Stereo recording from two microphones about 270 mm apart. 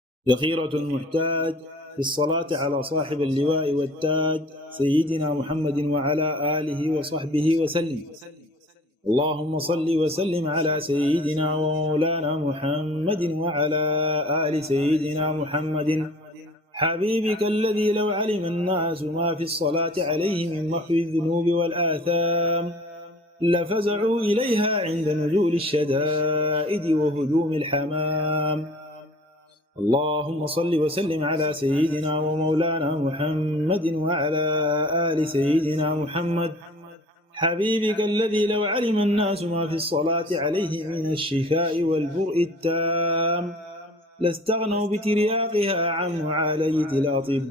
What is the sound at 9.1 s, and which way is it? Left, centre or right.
A man's voice, centre.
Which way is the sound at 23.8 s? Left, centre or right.
Centre.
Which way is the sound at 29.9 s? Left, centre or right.
Centre.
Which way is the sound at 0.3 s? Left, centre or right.
Centre.